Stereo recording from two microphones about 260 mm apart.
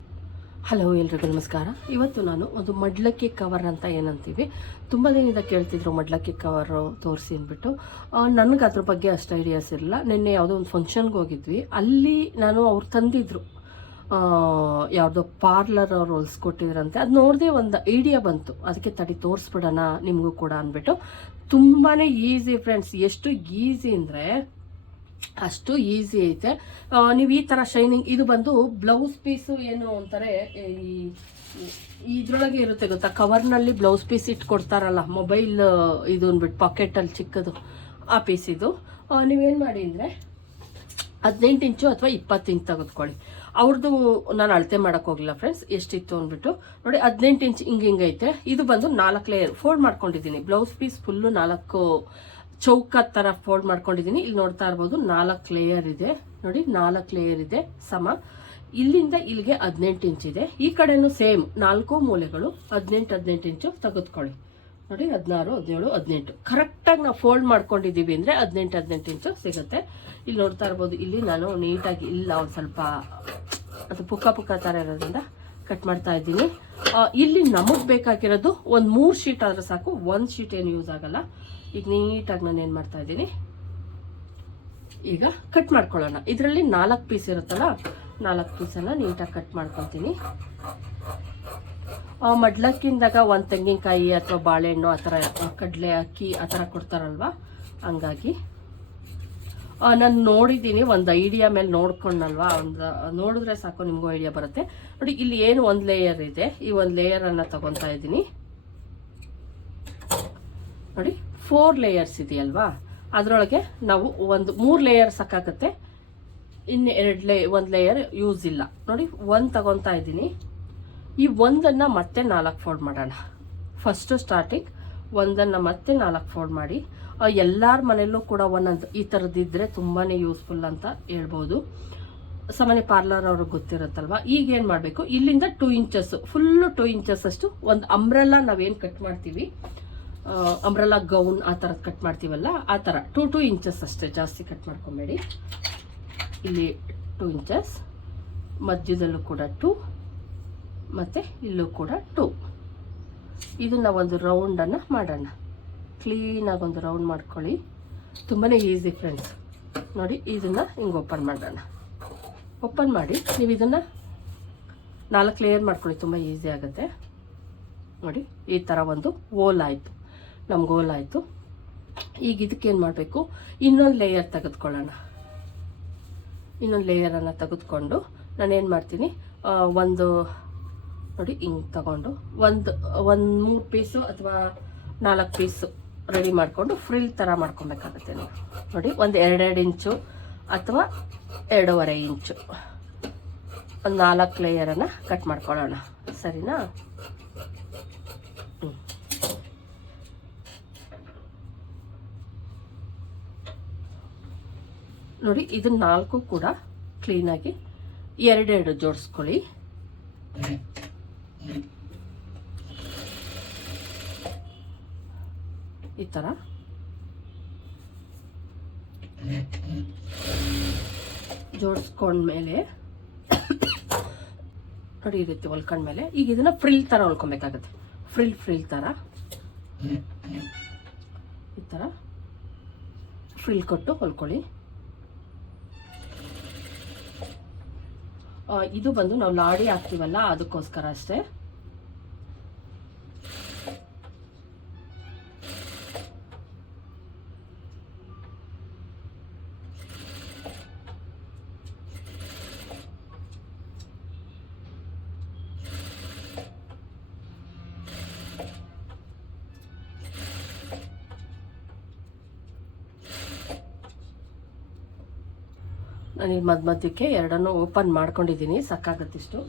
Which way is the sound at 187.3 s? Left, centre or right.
Centre.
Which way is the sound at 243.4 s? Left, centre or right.
Centre.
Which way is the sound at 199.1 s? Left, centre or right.
Left.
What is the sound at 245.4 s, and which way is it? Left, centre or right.
Sewing machine, centre.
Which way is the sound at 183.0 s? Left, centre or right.
Left.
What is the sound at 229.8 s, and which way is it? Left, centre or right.
Music, centre.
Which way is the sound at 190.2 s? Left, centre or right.
Centre.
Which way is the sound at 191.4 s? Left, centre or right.
Centre.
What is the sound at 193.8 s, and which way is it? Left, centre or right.
A woman's voice, centre.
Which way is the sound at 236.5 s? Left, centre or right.
Centre.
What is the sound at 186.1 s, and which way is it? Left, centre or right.
Speech, centre.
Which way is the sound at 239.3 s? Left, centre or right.
Left.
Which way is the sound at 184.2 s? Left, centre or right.
Left.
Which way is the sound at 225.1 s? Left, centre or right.
Centre.